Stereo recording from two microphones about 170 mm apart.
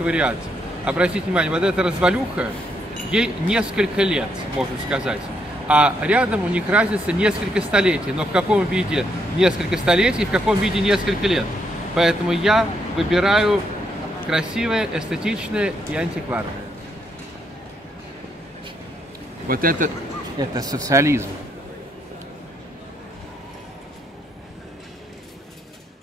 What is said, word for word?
Вариация. Обратите внимание, вот эта развалюха, ей несколько лет, можно сказать. А рядом у них разница несколько столетий. Но в каком виде несколько столетий, в каком виде несколько лет. Поэтому я выбираю красивое, эстетичное и антикварное. Вот это, это социализм.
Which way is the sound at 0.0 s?
5° right (ahead or behind).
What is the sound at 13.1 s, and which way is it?
Speech, centre (ahead or behind).